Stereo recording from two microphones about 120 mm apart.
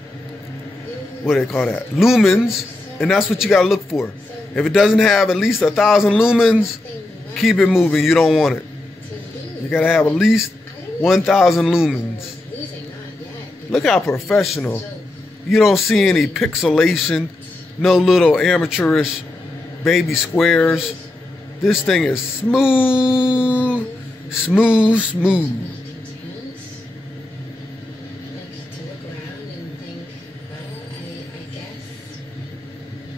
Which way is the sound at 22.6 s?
15° left (ahead or behind).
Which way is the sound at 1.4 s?
20° left (ahead or behind).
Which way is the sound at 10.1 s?
Centre (ahead or behind).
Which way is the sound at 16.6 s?
Centre (ahead or behind).